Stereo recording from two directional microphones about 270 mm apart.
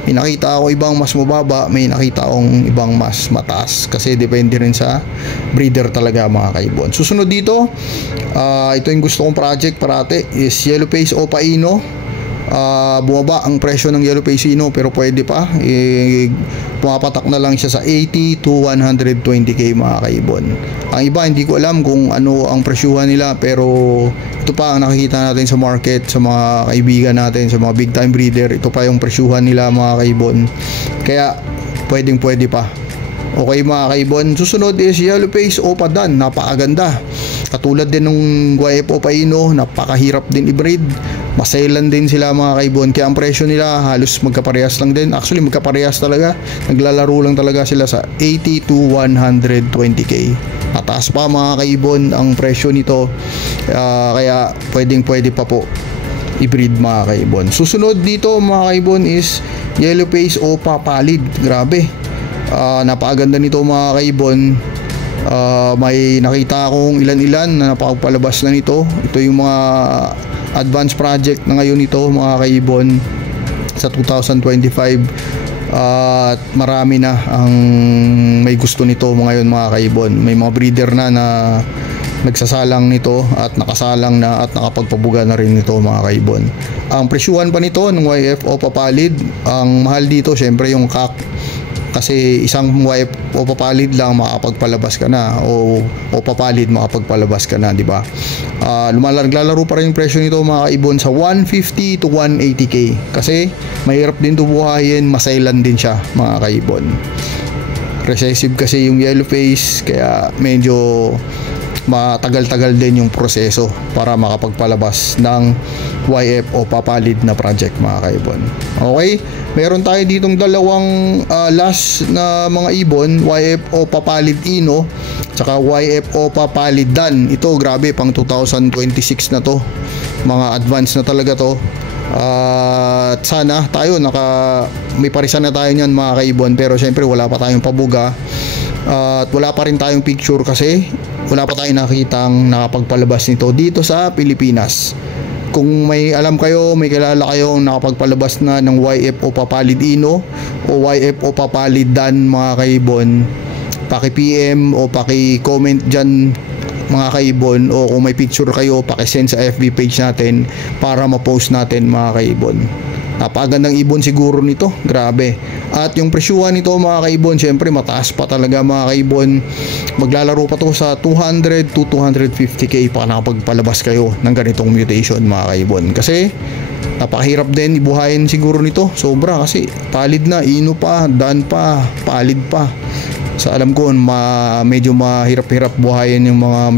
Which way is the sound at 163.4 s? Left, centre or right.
Left.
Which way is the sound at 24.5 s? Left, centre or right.
Left.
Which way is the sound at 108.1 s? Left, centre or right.
Left.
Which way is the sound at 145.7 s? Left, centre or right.
Left.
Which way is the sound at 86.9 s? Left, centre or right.
Left.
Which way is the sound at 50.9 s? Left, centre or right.
Left.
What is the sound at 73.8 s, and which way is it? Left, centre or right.
Speech, left.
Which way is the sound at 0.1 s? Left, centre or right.
Left.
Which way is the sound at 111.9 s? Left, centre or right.
Left.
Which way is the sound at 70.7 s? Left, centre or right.
Left.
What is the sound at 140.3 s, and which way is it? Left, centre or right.
Speech, left.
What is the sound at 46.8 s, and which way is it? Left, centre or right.
Mantra, left.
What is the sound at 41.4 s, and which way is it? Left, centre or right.
Speech, left.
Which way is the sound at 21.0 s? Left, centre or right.
Left.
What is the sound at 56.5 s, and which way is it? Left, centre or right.
Mantra, left.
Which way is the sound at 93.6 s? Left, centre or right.
Left.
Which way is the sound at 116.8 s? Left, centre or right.
Left.